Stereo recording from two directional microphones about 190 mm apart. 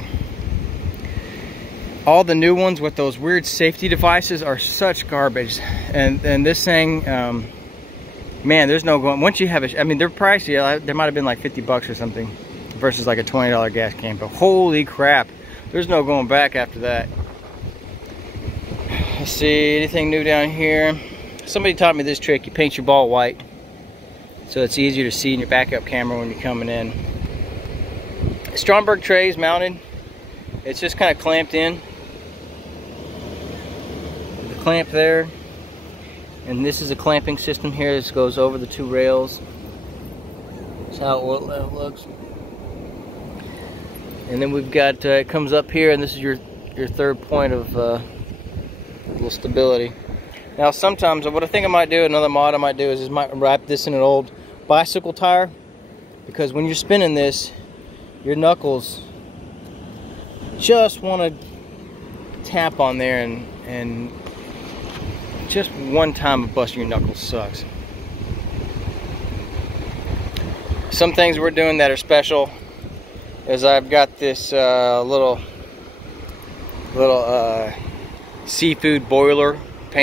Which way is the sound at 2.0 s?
10° left (ahead or behind).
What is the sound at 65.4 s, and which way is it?
Speech, 10° left (ahead or behind).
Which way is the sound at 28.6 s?
Centre (ahead or behind).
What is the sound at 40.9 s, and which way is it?
Speech, 30° right (ahead or behind).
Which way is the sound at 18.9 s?
5° left (ahead or behind).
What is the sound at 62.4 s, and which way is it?
Speech, 5° left (ahead or behind).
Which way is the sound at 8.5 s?
10° left (ahead or behind).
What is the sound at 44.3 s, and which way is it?
Speech, 5° right (ahead or behind).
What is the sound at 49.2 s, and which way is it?
Speech, 5° right (ahead or behind).